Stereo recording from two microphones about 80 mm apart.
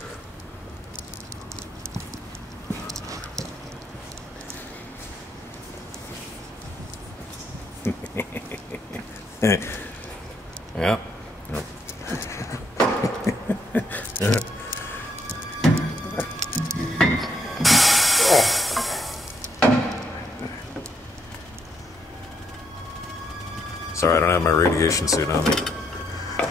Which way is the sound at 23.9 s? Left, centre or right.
Left.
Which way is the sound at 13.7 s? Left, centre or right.
Left.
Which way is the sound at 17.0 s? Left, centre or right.
Centre.